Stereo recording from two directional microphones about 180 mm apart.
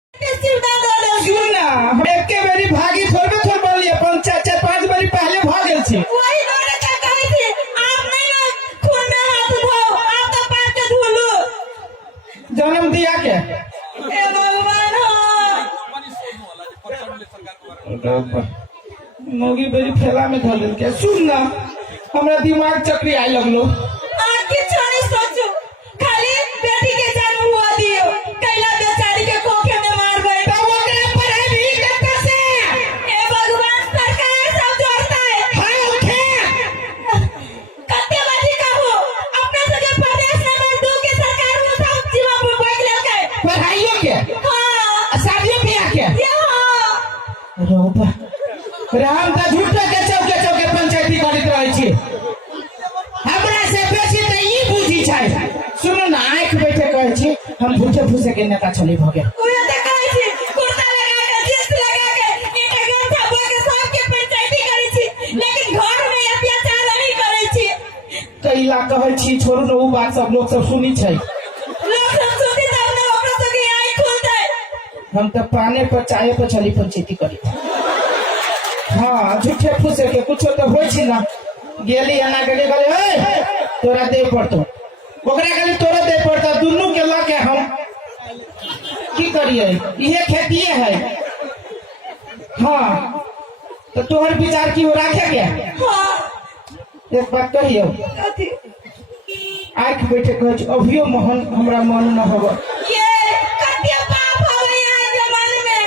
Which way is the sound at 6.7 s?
45° right (ahead or behind).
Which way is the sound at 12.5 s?
50° right (ahead or behind).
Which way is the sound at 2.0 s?
45° right (ahead or behind).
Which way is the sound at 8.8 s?
45° right (ahead or behind).